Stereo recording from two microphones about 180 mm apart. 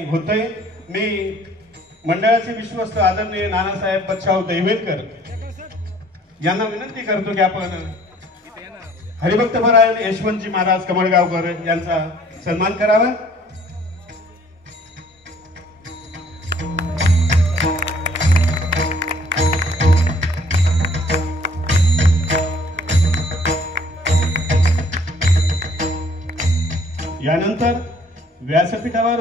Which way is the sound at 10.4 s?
50° right (ahead or behind).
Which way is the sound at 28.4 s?
40° right (ahead or behind).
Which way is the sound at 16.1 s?
85° right.